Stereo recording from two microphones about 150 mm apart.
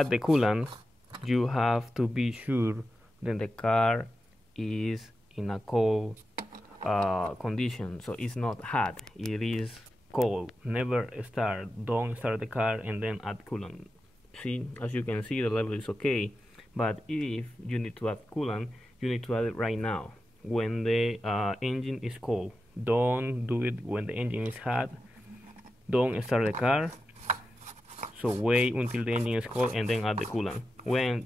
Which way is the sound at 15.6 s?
5° left (ahead or behind).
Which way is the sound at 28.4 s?
5° right (ahead or behind).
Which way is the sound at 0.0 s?
Centre (ahead or behind).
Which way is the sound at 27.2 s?
50° right (ahead or behind).